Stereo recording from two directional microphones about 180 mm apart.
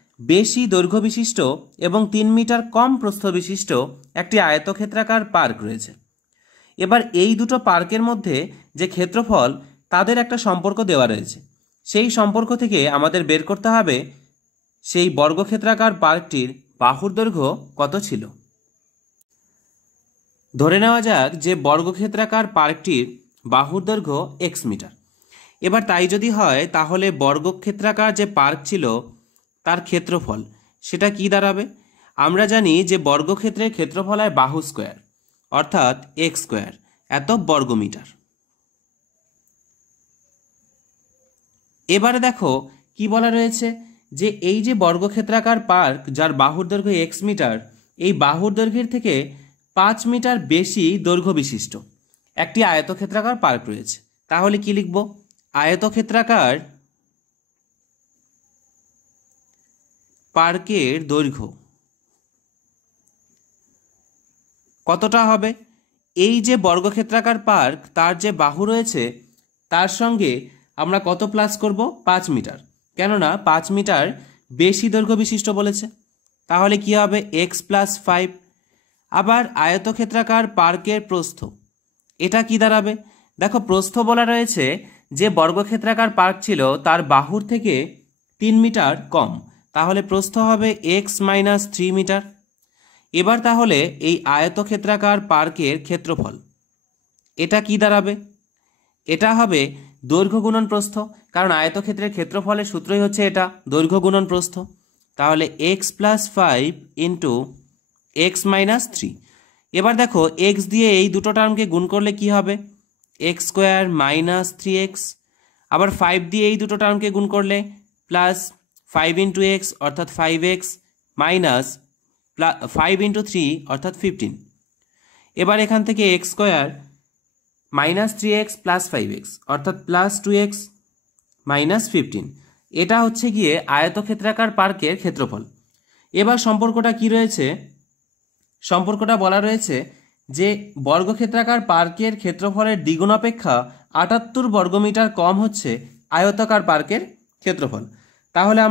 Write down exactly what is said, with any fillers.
বেশি দৈর্ঘ্য বিশিষ্ট এবং তিন মিটার কম প্রস্থ বিশিষ্ট একটি আয়তক্ষেত্রাকার পার্ক রয়েছে। এবার এই দুটো পার্কের মধ্যে যে ক্ষেত্রফল তাদের একটা সম্পর্ক দেওয়া রয়েছে, সেই সম্পর্ক থেকে আমাদের বের করতে হবে সেই বর্গক্ষেত্রাকার পার্কটির বাহুর দৈর্ঘ্য কত ছিল। ধরে নেওয়া যাক যে বর্গক্ষেত্রাকার পার্কটির বাহুর দৈর্ঘ্য এক্স মিটার। এবার তাই যদি হয় তাহলে বর্গক্ষেত্রাকার যে পার্ক ছিল তার ক্ষেত্রফল সেটা কি দাঁড়াবে? আমরা জানি যে বর্গক্ষেত্রের ক্ষেত্রফল হয় বাহু স্কোয়ার, অর্থাৎ এক্স স্কোয়ার এত বর্গমিটার। এবারে দেখো কি বলা রয়েছে যে এই যে বর্গক্ষেত্রাকার পার্ক যার বাহুর দৈর্ঘ্য এক্স মিটার, এই বাহুর দৈর্ঘ্যের থেকে পাঁচ মিটার বেশি দৈর্ঘ্য বিশিষ্ট একটি আয়তক্ষেত্রাকার পার্ক রয়েছে। তাহলে কি লিখব? আয়তক্ষেত্রাকার পার্কের দৈর্ঘ্য কতটা হবে? এই যে বর্গক্ষেত্রাকার পার্ক তার যে বাহু রয়েছে তার সঙ্গে আমরা কত প্লাস করব? পাঁচ মিটার, কেননা পাঁচ মিটার বেশি দৈর্ঘ্য বিশিষ্ট বলেছে। তাহলে কি হবে? X plus five. আবার আয়তক্ষেত্রাকার পার্কের প্রস্থ এটা কি দাঁড়াবে? দেখো প্রস্থ বলা রয়েছে যে বর্গক্ষেত্রাকার পার্ক ছিল তার বাহুর থেকে তিন মিটার কম, তাহলে প্রস্থ হবে এক্স মাইনাস থ্রি মিটার। এবার তাহলে এই আয়তক্ষেত্রাকার পার্কের ক্ষেত্রফল এটা কি দাঁড়াবে? এটা হবে দৈর্ঘ্য গুণন প্রস্থ, কারণ আয়তক্ষেত্রের ক্ষেত্রফলের সূত্রই হচ্ছে এটা দৈর্ঘ্য গুণন প্রস্থ। তাহলে x plus five into x minus three. এবার দেখো এক্স দিয়ে এই দুটো টার্মকে গুণ করলে কি হবে? X square minus three x. আবার ফাইভ দিয়ে এই দুটো টার্মকে গুণ করলে প্লাস ফাইভ ইন্টু এক্স অর্থাৎ five x minus five into three অর্থাৎ ফিফটিন। এবার এখান থেকে x square minus three x plus five x অর্থাৎ plus two x minus fifteen. এটা হচ্ছে গিয়ে আয়তক্ষেত্রাকার পার্কের ক্ষেত্রফল। এবার সম্পর্কটা কি রয়েছে? সম্পর্কটা বলা রয়েছে যে বর্গক্ষেত্রাকার পার্কের ক্ষেত্রফলের দ্বিগুণ অপেক্ষা আটাত্তর বর্গমিটার কম হচ্ছে আয়তাকার পার্কের ক্ষেত্রফল। তাহলে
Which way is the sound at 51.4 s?
15° left (ahead or behind).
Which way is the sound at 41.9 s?
40° left (ahead or behind).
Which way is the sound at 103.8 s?
35° left (ahead or behind).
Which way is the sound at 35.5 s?
40° left (ahead or behind).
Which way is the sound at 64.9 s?
45° left (ahead or behind).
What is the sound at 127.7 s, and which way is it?
Speech, 15° left (ahead or behind).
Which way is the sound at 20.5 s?
25° left (ahead or behind).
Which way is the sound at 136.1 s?
35° left (ahead or behind).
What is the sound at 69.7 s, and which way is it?
A man's voice, 30° left (ahead or behind).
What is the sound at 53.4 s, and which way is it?
Speech, 35° left (ahead or behind).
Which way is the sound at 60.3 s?
45° left (ahead or behind).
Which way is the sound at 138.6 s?
30° left (ahead or behind).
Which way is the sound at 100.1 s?
20° left (ahead or behind).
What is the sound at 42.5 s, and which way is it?
Speech, 35° left (ahead or behind).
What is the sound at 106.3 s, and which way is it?
A man's voice, 40° left (ahead or behind).